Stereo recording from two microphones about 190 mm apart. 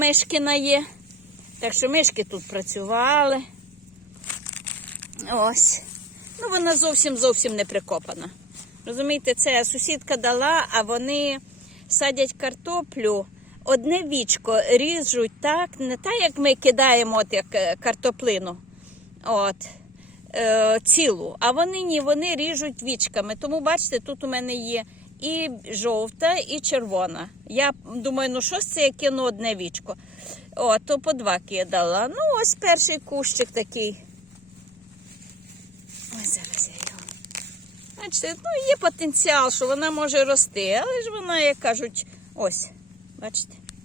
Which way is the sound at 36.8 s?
40° right (ahead or behind).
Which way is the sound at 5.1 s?
10° right (ahead or behind).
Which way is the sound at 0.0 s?
10° right (ahead or behind).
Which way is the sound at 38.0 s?
Centre (ahead or behind).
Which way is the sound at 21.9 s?
10° right (ahead or behind).